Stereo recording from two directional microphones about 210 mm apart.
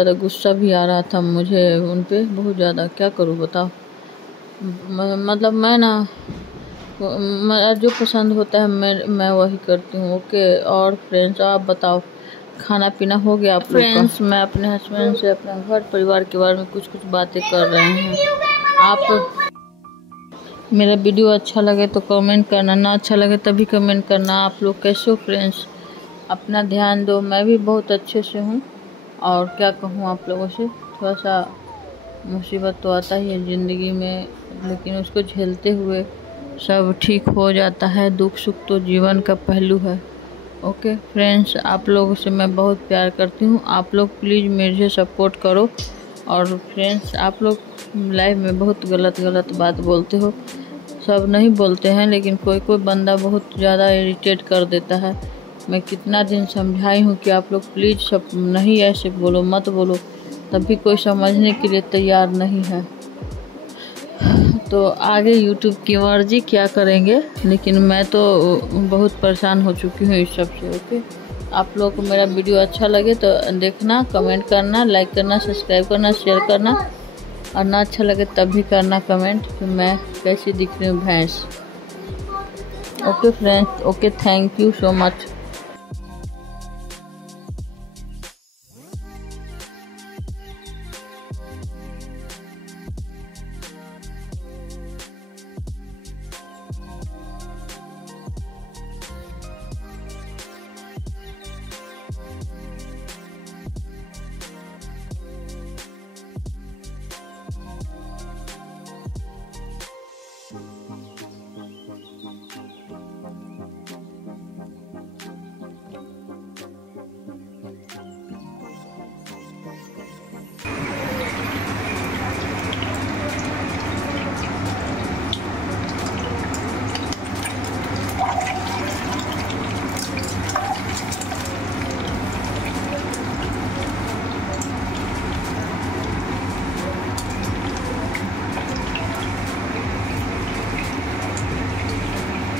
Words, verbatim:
ज़्यादा गुस्सा भी आ रहा था मुझे उन पे बहुत ज़्यादा। क्या करूँ बताओ। मतलब मैं ना मैं जो पसंद होता है मैं मैं वही करती हूँ। ओके। और फ्रेंड्स आप बताओ खाना पीना हो गया आप लोग का? फ्रेंड्स मैं अपने हस्बैंड से अपने घर परिवार के बारे में कुछ कुछ बातें कर रहे हैं। आप मेरा वीडियो अच्छा लगे तो कमेंट करना, ना अच्छा लगे तभी कमेंट करना। आप लोग कैसे हो फ्रेंड्स? अपना ध्यान दो। मैं भी बहुत अच्छे से हूँ और क्या कहूँ आप लोगों से। थोड़ा सा मुसीबत तो आता ही है ज़िंदगी में, लेकिन उसको झेलते हुए सब ठीक हो जाता है। दुख सुख तो जीवन का पहलू है। ओके फ्रेंड्स आप लोगों से मैं बहुत प्यार करती हूँ। आप लोग प्लीज़ मुझे सपोर्ट करो। और फ्रेंड्स आप लोग लाइफ में बहुत गलत गलत बात बोलते हो। सब नहीं बोलते हैं लेकिन कोई कोई बंदा बहुत ज़्यादा इरिटेट कर देता है। मैं कितना दिन समझाई हूँ कि आप लोग प्लीज़ सब नहीं ऐसे बोलो, मत बोलो, तभी कोई समझने के लिए तैयार नहीं है। तो आगे यूट्यूब की मर्जी क्या करेंगे, लेकिन मैं तो बहुत परेशान हो चुकी हूँ इस सब से। ओके आप लोग को मेरा वीडियो अच्छा लगे तो देखना, कमेंट करना, लाइक करना, सब्सक्राइब करना, शेयर करना, और ना अच्छा लगे तब भी करना कमेंट कि मैं कैसी दिख रही हूँ भैंस। Okay friends, okay thank you so much.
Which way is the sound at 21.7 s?
15° left (ahead or behind).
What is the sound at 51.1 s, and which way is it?
Speech, 35° left (ahead or behind).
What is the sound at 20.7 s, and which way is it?
Speech, 30° left (ahead or behind).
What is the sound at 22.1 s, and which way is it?
Speech, 30° left (ahead or behind).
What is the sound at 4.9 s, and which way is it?
Speech, 20° left (ahead or behind).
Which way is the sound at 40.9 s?
35° left (ahead or behind).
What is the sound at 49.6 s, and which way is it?
Speech, 40° left (ahead or behind).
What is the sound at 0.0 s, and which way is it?
Speech, 30° left (ahead or behind).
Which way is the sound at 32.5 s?
15° left (ahead or behind).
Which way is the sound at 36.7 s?
40° left (ahead or behind).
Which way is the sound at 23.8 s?
25° left (ahead or behind).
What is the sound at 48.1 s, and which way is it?
Speech, 35° left (ahead or behind).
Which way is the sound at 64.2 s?
20° left (ahead or behind).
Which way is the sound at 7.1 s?
20° left (ahead or behind).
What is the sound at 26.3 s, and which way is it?
Speech, 20° left (ahead or behind).